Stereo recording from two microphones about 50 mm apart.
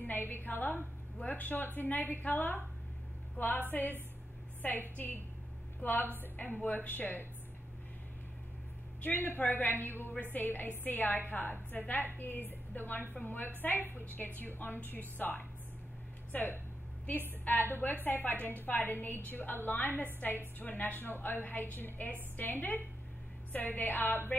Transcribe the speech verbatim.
navy color, work shorts in navy color, glasses, safety gloves and work shirts. During the program you will receive a C I card. So that is the one from WorkSafe, which gets you onto sites. So this, uh, the WorkSafe identified a need to align the states to a national O H and S standard. So there are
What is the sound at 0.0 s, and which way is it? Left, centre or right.
A woman's voice, left.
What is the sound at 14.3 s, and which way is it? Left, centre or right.
A woman's voice, left.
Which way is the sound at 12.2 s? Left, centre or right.
Left.